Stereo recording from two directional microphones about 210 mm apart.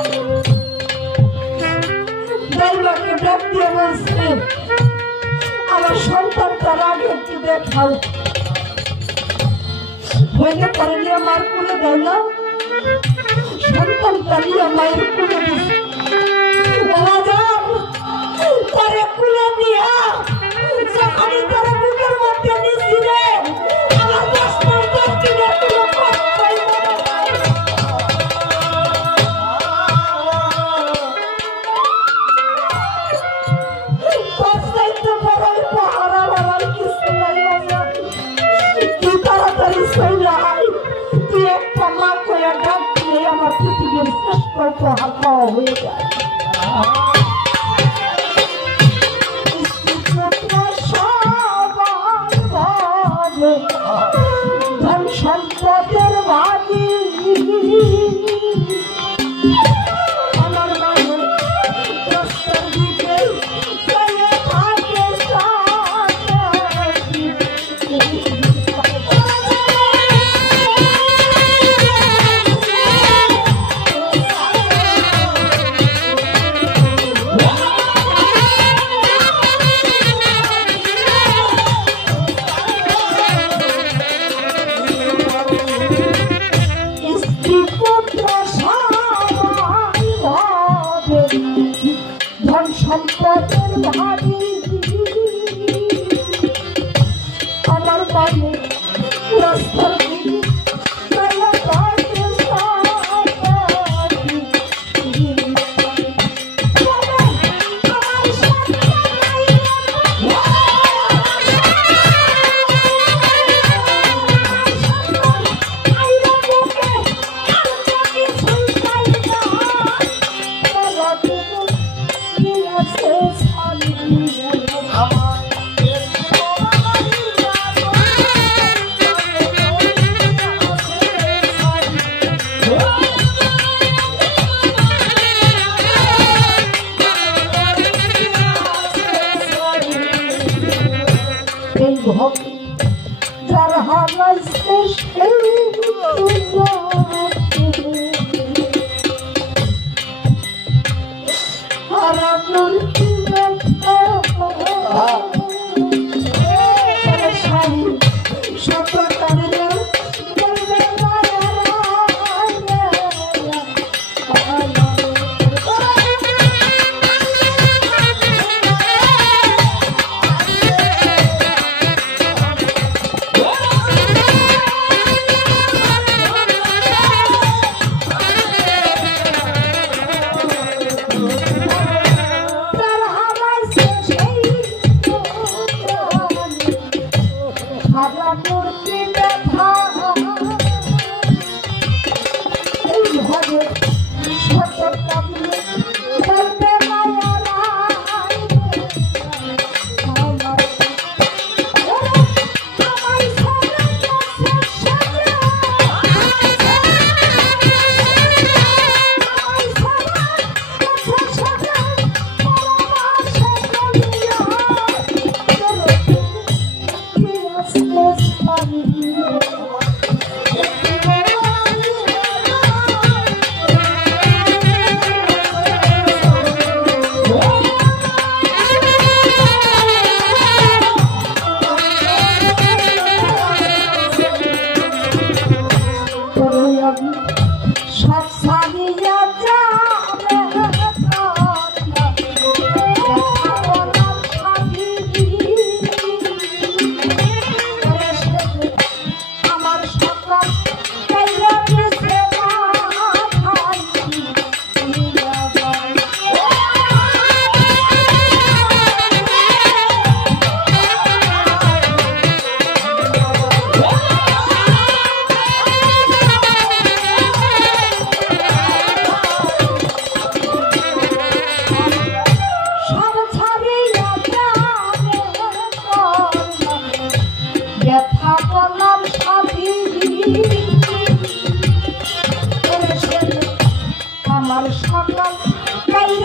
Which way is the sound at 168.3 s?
45° right (ahead or behind).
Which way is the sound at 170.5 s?
45° right (ahead or behind).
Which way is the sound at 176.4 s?
45° right (ahead or behind).